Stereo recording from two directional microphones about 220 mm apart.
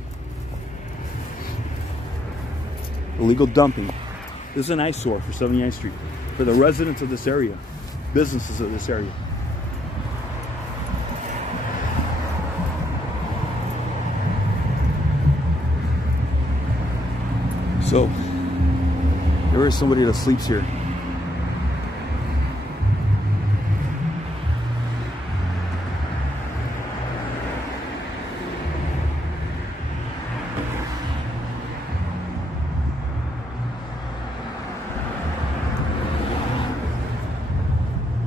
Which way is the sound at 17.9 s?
30° left (ahead or behind).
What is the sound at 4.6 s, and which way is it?
Speech, 30° left (ahead or behind).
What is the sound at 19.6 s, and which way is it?
Speech, 20° left (ahead or behind).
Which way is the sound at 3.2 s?
20° left (ahead or behind).